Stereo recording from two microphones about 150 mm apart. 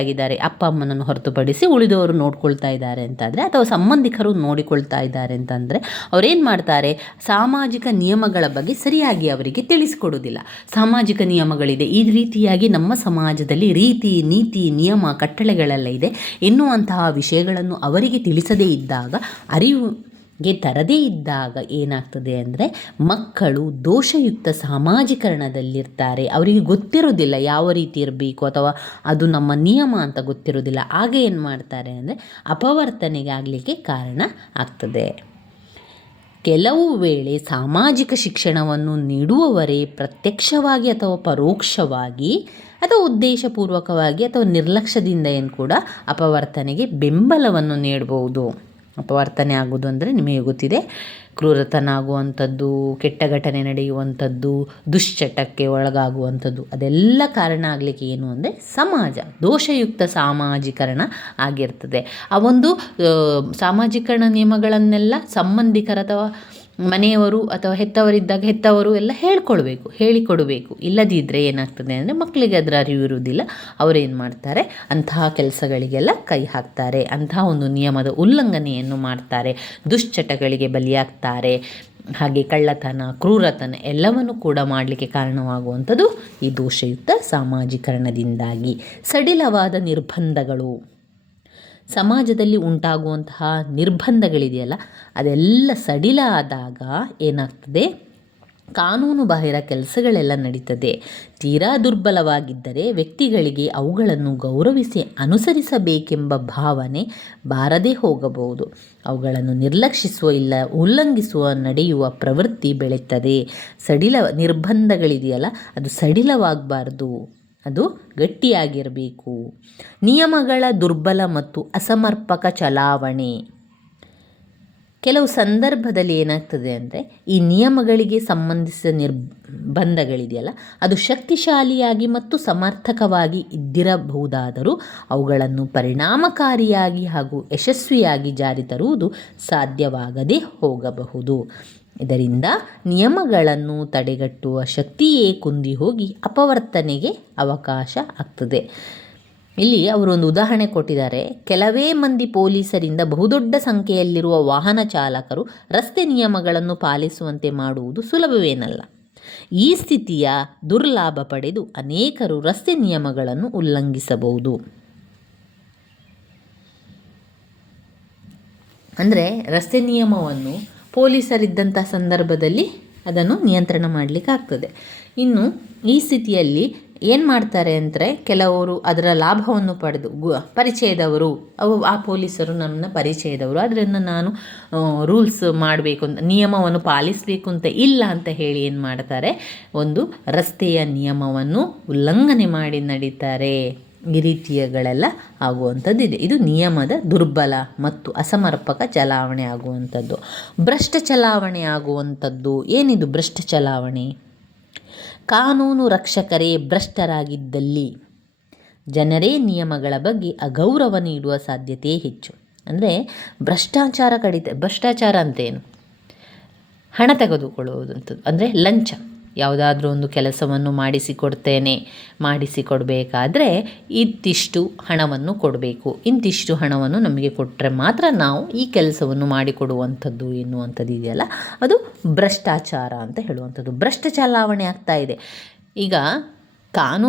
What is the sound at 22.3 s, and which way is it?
Speech, 40° left (ahead or behind).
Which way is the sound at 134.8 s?
20° left (ahead or behind).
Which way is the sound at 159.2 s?
25° left (ahead or behind).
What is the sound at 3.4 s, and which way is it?
A woman's voice, 10° left (ahead or behind).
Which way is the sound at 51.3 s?
10° left (ahead or behind).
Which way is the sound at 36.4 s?
30° left (ahead or behind).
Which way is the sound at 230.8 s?
20° left (ahead or behind).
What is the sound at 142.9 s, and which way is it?
Speech, 20° left (ahead or behind).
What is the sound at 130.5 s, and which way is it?
A woman's voice, 20° left (ahead or behind).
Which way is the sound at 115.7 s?
15° left (ahead or behind).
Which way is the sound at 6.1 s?
5° left (ahead or behind).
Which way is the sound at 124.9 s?
25° left (ahead or behind).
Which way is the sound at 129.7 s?
40° left (ahead or behind).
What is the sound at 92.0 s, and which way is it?
A woman's voice, 30° left (ahead or behind).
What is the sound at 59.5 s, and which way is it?
Speech, centre (ahead or behind).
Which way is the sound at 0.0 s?
10° left (ahead or behind).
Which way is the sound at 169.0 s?
15° left (ahead or behind).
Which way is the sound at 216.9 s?
5° left (ahead or behind).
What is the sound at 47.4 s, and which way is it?
Speech, 10° left (ahead or behind).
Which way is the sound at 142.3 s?
30° left (ahead or behind).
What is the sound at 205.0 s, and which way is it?
A woman's voice, 25° left (ahead or behind).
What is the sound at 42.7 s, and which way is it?
A woman's voice, 25° left (ahead or behind).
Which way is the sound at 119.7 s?
15° left (ahead or behind).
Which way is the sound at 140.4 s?
20° left (ahead or behind).